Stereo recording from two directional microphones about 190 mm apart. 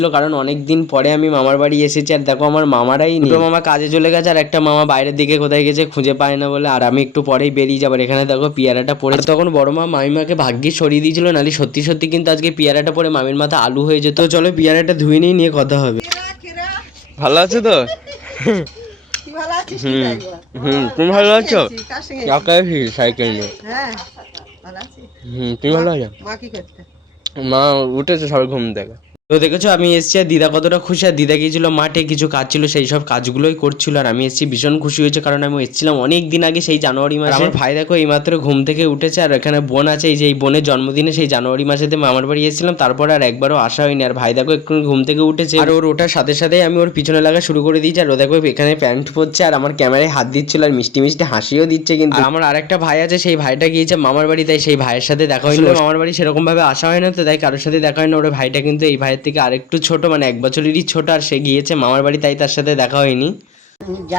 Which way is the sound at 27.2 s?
25° right (ahead or behind).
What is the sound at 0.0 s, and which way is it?
A man's voice, 30° left (ahead or behind).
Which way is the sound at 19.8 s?
5° right (ahead or behind).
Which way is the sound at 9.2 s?
50° left (ahead or behind).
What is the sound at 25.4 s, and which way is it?
A man's voice, 25° right (ahead or behind).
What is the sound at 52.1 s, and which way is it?
Speech, 55° left (ahead or behind).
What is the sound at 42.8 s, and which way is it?
A man's voice, 45° left (ahead or behind).